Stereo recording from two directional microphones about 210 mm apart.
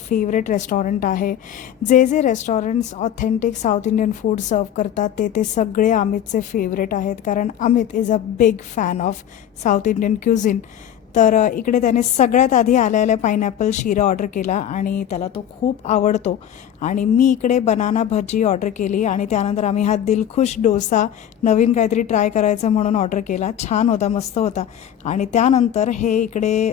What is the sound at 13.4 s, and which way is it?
Speech, 35° left (ahead or behind).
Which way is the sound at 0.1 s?
40° left (ahead or behind).